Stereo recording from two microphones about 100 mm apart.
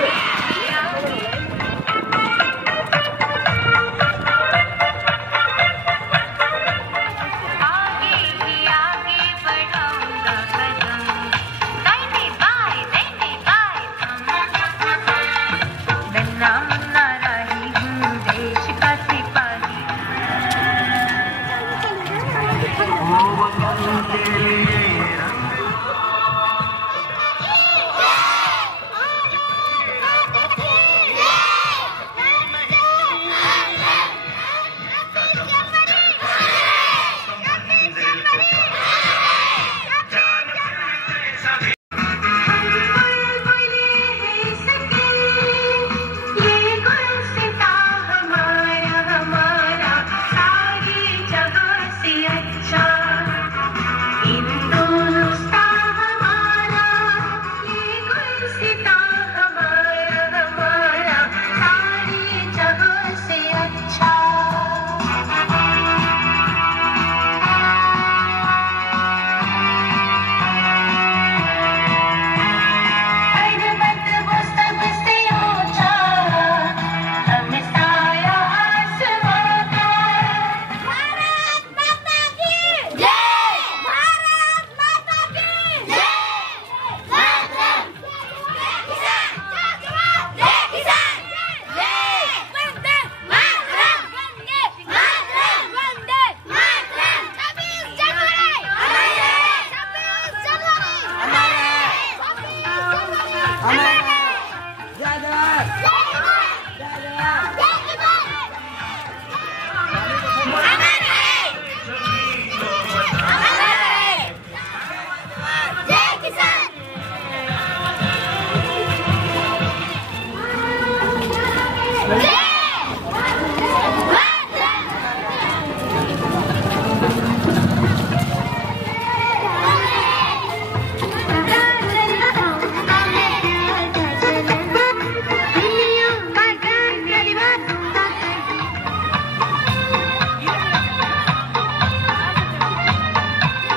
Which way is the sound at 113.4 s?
5° left (ahead or behind).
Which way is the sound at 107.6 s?
45° left (ahead or behind).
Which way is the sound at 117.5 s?
15° right (ahead or behind).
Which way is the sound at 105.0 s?
50° left (ahead or behind).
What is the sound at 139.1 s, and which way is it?
Music, 20° right (ahead or behind).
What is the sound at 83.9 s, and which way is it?
Music, 25° left (ahead or behind).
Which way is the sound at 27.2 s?
40° left (ahead or behind).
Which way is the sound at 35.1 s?
40° left (ahead or behind).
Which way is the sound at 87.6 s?
50° left (ahead or behind).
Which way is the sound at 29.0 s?
45° left (ahead or behind).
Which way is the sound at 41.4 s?
25° left (ahead or behind).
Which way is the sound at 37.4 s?
35° left (ahead or behind).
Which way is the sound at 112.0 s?
Centre (ahead or behind).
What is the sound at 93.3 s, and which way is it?
Music, 20° left (ahead or behind).